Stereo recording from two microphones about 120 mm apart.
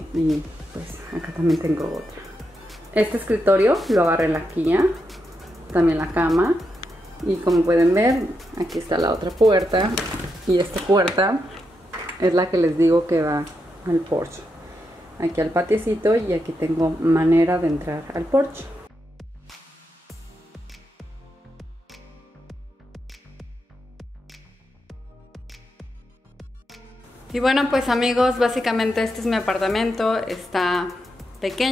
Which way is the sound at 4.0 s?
20° right (ahead or behind).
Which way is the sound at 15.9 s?
20° right (ahead or behind).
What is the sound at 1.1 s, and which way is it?
Speech, 30° right (ahead or behind).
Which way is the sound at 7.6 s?
25° right (ahead or behind).